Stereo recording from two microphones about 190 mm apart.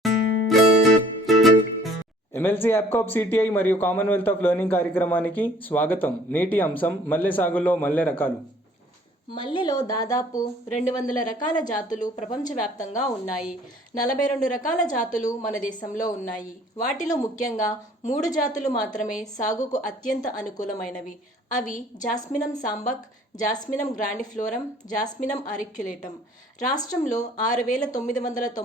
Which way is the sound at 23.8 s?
40° left (ahead or behind).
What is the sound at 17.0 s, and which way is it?
A woman's voice, 40° left (ahead or behind).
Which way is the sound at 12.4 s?
20° left (ahead or behind).